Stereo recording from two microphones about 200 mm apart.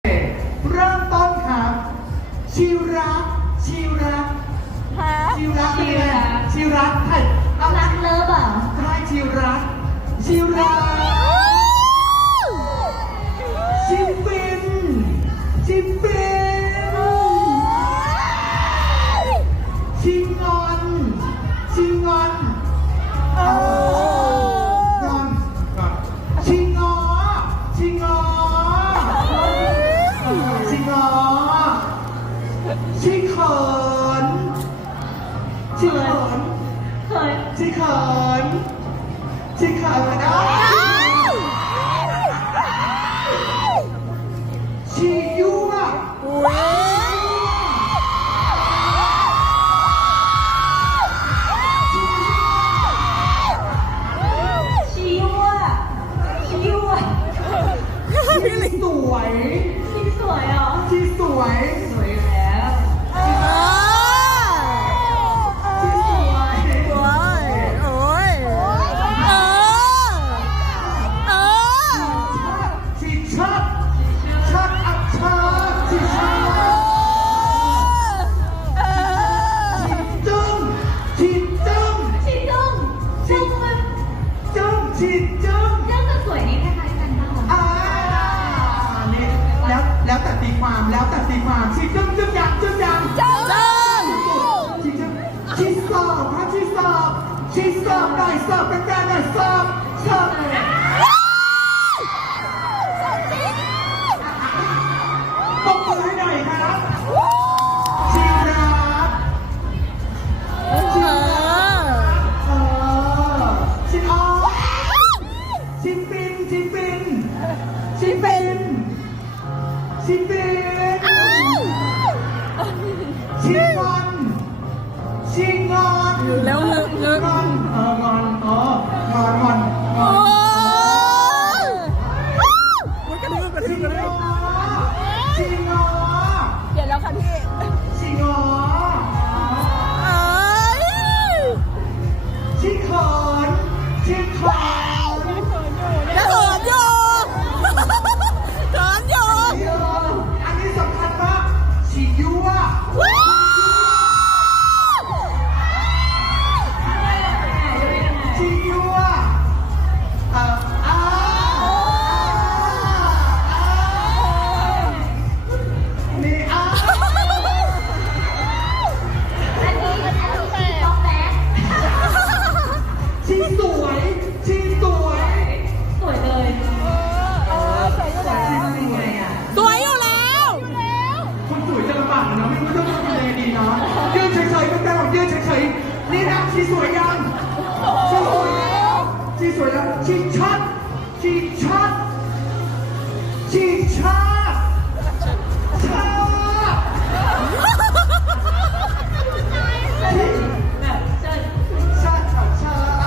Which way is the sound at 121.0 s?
15° right (ahead or behind).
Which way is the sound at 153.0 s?
20° right (ahead or behind).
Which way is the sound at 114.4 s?
Centre (ahead or behind).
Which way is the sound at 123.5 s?
15° right (ahead or behind).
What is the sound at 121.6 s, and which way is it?
Music, centre (ahead or behind).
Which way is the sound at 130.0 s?
20° right (ahead or behind).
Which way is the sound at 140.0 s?
15° right (ahead or behind).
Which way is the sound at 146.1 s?
20° right (ahead or behind).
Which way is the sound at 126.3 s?
15° right (ahead or behind).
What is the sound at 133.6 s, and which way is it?
Hubbub, 15° right (ahead or behind).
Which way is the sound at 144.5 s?
Centre (ahead or behind).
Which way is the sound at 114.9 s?
20° right (ahead or behind).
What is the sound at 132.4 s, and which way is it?
Crowd, 15° right (ahead or behind).